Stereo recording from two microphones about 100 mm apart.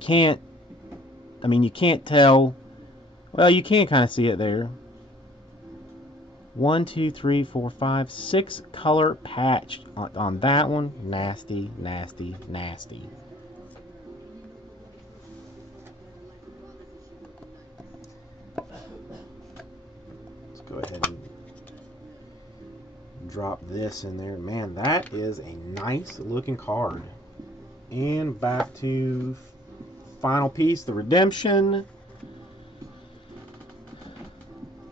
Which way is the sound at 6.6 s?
55° left (ahead or behind).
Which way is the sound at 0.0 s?
55° left (ahead or behind).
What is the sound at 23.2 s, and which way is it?
Speech, 35° left (ahead or behind).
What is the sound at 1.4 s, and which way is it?
Speech, 60° left (ahead or behind).